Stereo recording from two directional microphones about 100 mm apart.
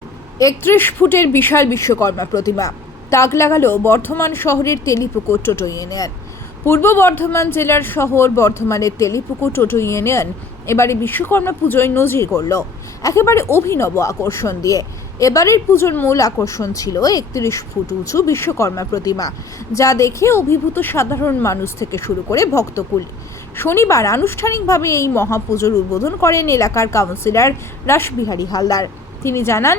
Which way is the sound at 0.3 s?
30° left (ahead or behind).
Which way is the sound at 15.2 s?
35° left (ahead or behind).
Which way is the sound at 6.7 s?
25° left (ahead or behind).